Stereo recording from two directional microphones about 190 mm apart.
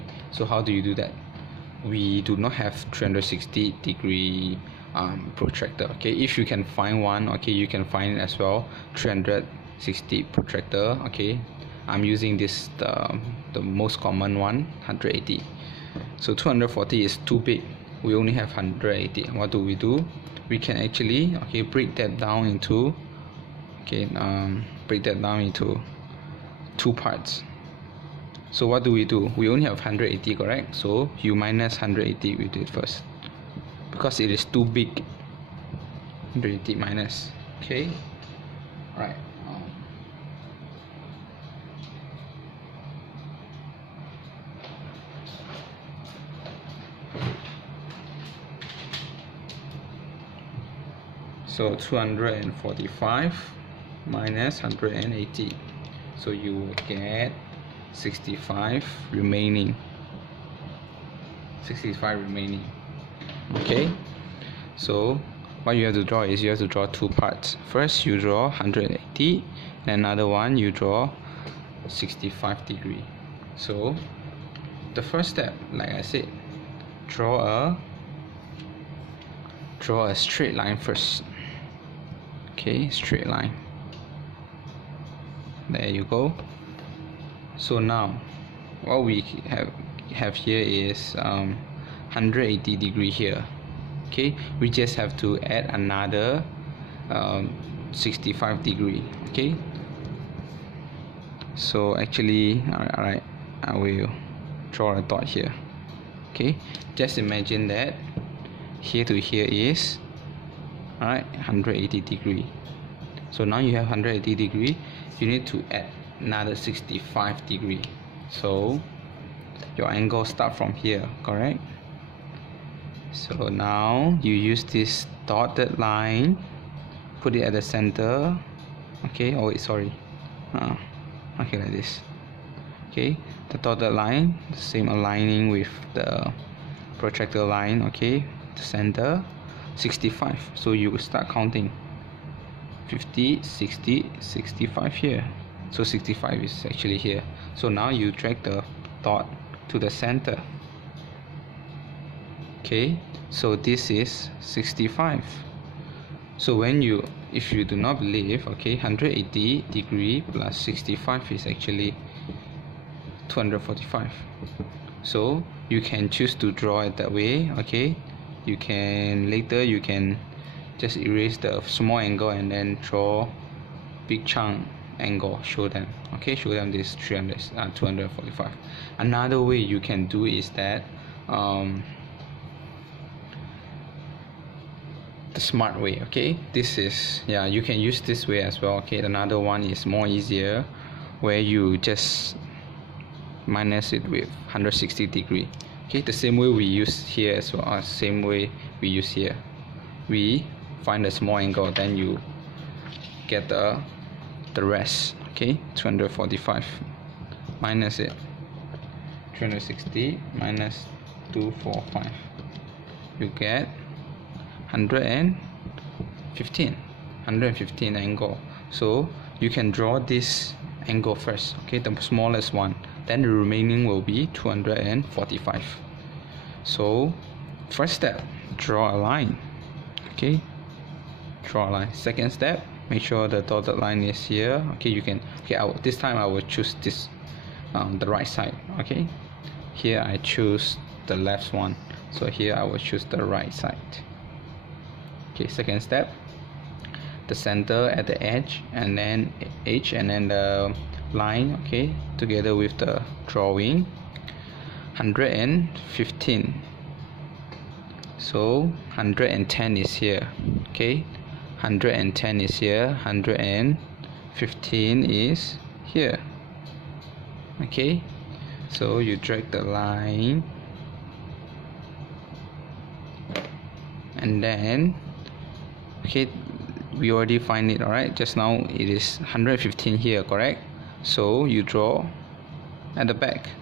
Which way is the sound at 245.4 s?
50° right (ahead or behind).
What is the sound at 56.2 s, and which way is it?
Speech, 55° right (ahead or behind).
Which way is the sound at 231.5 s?
55° right (ahead or behind).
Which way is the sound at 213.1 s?
55° right (ahead or behind).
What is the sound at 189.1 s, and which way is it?
Speech, 50° right (ahead or behind).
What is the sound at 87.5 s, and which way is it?
Speech, 60° right (ahead or behind).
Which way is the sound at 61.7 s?
60° right (ahead or behind).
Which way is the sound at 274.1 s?
55° right (ahead or behind).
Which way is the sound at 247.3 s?
50° right (ahead or behind).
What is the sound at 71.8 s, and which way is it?
Speech, 55° right (ahead or behind).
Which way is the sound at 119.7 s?
55° right (ahead or behind).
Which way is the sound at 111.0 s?
55° right (ahead or behind).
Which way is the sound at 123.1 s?
55° right (ahead or behind).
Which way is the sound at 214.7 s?
60° right (ahead or behind).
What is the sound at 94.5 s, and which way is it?
Speech, 60° right (ahead or behind).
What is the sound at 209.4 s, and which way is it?
Speech, 45° right (ahead or behind).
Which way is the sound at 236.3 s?
55° right (ahead or behind).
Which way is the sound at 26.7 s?
50° right (ahead or behind).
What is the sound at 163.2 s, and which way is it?
Speech, 55° right (ahead or behind).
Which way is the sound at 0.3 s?
55° right (ahead or behind).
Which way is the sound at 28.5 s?
50° right (ahead or behind).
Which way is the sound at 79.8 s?
55° right (ahead or behind).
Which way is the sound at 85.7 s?
55° right (ahead or behind).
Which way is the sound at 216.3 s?
50° right (ahead or behind).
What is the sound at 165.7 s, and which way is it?
Speech, 60° right (ahead or behind).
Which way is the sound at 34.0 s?
55° right (ahead or behind).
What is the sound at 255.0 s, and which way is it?
Speech, 55° right (ahead or behind).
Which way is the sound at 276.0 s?
60° right (ahead or behind).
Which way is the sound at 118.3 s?
55° right (ahead or behind).